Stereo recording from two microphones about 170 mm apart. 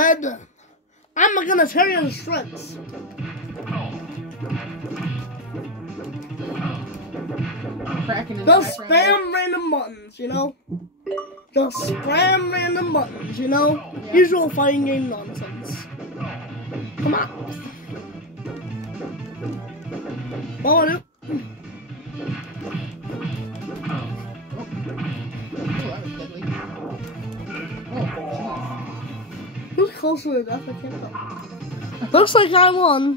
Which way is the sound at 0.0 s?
50° left (ahead or behind).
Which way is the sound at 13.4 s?
55° left (ahead or behind).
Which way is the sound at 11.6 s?
80° left.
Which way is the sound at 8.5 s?
75° left (ahead or behind).